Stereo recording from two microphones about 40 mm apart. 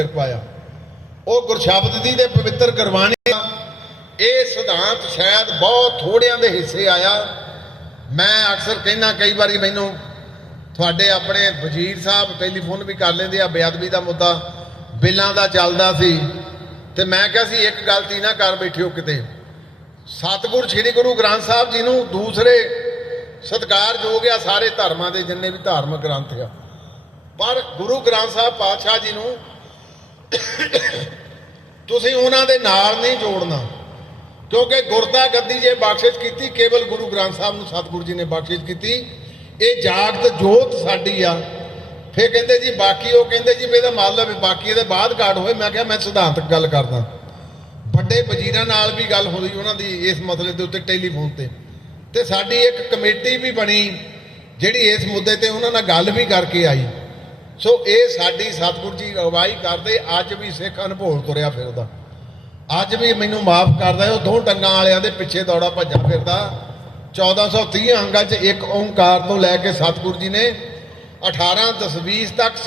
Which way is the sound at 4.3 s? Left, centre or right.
Left.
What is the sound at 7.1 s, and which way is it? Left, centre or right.
A man's voice, left.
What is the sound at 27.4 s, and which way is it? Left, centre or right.
A man's voice, left.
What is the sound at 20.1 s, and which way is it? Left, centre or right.
A man's voice, centre.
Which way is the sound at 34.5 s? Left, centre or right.
Left.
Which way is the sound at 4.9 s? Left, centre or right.
Centre.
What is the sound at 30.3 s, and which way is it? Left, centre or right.
A man's voice, left.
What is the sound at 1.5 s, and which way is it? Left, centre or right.
A man's voice, centre.